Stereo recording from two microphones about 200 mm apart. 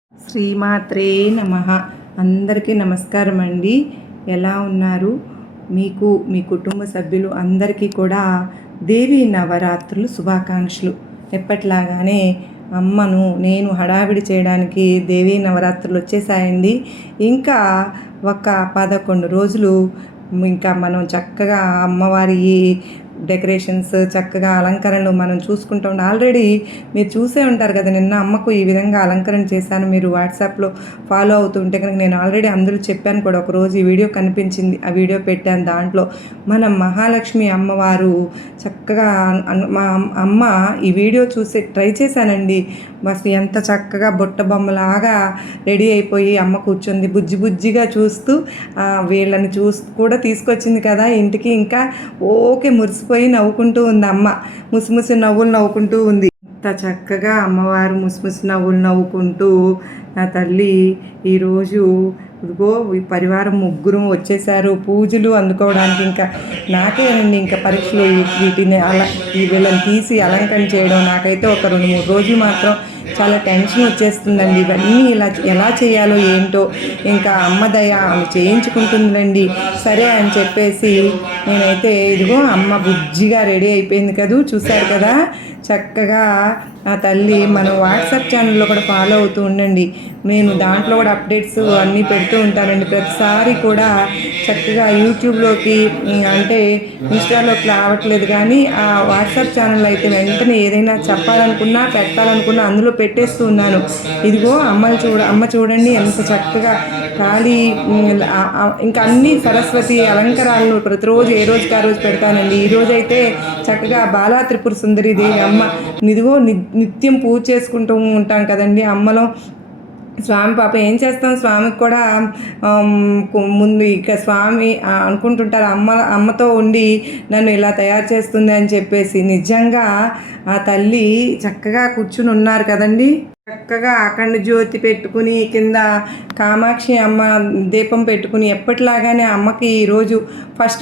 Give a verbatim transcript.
శ్రీమాత్రే నమః. అందరికీ నమస్కారం అండి. ఎలా ఉన్నారు? మీకు మీ కుటుంబ సభ్యులు అందరికీ కూడా దేవి నవరాత్రులు శుభాకాంక్షలు. ఎప్పట్లాగానే అమ్మను నేను హడావిడి చేయడానికి దేవి నవరాత్రులు వచ్చేసాయండి. ఇంకా ఒక పదకొండు రోజులు ఇంకా మనం చక్కగా అమ్మవారి డెకరేషన్స్, చక్కగా అలంకరణలు మనం చూసుకుంటూ ఉంటాం. ఆల్రెడీ మీరు చూసే ఉంటారు కదా, నిన్న అమ్మకు ఈ విధంగా అలంకరణ చేశాను. మీరు వాట్సాప్లో ఫాలో అవుతుంటే కనుక నేను ఆల్రెడీ అందులో చెప్పాను కూడా. ఒకరోజు ఈ వీడియో కనిపించింది, ఆ వీడియో పెట్టాను. దాంట్లో మన మహాలక్ష్మి అమ్మవారు చక్కగా మా అమ్మ ఈ వీడియో చూసి ట్రై చేశానండి. బస్ ఎంత చక్కగా బుట్ట బొమ్మలాగా రెడీ అయిపోయి అమ్మ కూర్చుంది, బుజ్జి బుజ్జిగా చూస్తూ వీళ్ళని చూస్తూ కూడా తీసుకొచ్చింది కదా ఇంటికి. ఇంకా ఓకే మురిసిపోయి నవ్వుకుంటూ ఉంది అమ్మ, ముసిముసి నవ్వులు నవ్వుకుంటూ ఉంది. అంత చక్కగా అమ్మవారు ముసిముసి నవ్వులు నవ్వుకుంటూ నా తల్లి ఈరోజు ఇదిగో ఈ పరివారం ముగ్గురు వచ్చేసారు పూజలు అందుకోవడానికి. ఇంకా నాకేనండి ఇంకా పరీక్షలు వీటిని అలా ఈ వీళ్ళని తీసి అలంకరణ చేయడం నాకైతే ఒక రెండు మూడు రోజులు మాత్రం చాలా టెన్షన్ వచ్చేస్తుందండి. ఇవన్నీ ఇలా ఎలా చేయాలో ఏంటో ఇంకా అమ్మ దయ ఆమె చేయించుకుంటుందండి. సరే అని చెప్పేసి నేనైతే ఇదిగో అమ్మ బుజ్జిగా రెడీ అయిపోయింది కదా, చూశారు కదా చక్కగా. ఆ తల్లి మనం వాట్సాప్ ఛానల్లో కూడా ఫాలో అవుతూ ఉండండి. నేను దాంట్లో కూడా అప్డేట్స్ అన్నీ పెడుతూ ఉంటానండి. ప్రతిసారి కూడా చక్కగా యూట్యూబ్లోకి అంటే ఇన్స్టాలోకి రావట్లేదు, కానీ ఆ వాట్సాప్ ఛానల్ అయితే వెంటనే ఏదైనా చెప్పాలనుకున్నా పెట్టాలనుకున్నా అందులో పెట్టేస్తూ ఉన్నాను. ఇదిగో అమ్మలు చూడ అమ్మ చూడండి ఎంత చక్కగా ఖాళీ ఇంకా అన్ని సరస్వతి అలంకారాలను ప్రతిరోజు ఏ రోజుకి ఆ రోజు పెడతానండి. ఈరోజు అయితే చక్కగా బాలా త్రిపుర సుందరి దేవి అమ్మ ఇదిగో నిత్యం పూజ చేసుకుంటూ ఉంటాం కదండి అమ్మలో. స్వామి పాప ఏం చేస్తాం, స్వామికి కూడా ముందు ఇక స్వామి అనుకుంటుంటారు అమ్మ అమ్మతో ఉండి నన్ను ఇలా తయారు చేస్తుంది అని చెప్పేసి. నిజంగా ఆ తల్లి చక్కగా కూర్చుని ఉన్నారు కదండి. చక్కగా అఖండ జ్యోతి పెట్టుకుని కింద కామాక్షి అమ్మ దీపం పెట్టుకుని ఎప్పటిలాగానే అమ్మకి ఈరోజు ఫస్ట్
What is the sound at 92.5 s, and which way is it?
Speech, 25° left (ahead or behind).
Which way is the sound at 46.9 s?
30° left (ahead or behind).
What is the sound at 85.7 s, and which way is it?
Speech, 25° left (ahead or behind).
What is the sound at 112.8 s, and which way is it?
Speech, 30° left (ahead or behind).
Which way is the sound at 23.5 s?
30° left (ahead or behind).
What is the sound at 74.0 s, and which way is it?
Speech, 25° left (ahead or behind).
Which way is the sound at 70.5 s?
25° left (ahead or behind).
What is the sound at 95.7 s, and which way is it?
Speech, 25° left (ahead or behind).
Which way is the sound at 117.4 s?
30° left (ahead or behind).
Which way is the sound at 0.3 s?
15° left (ahead or behind).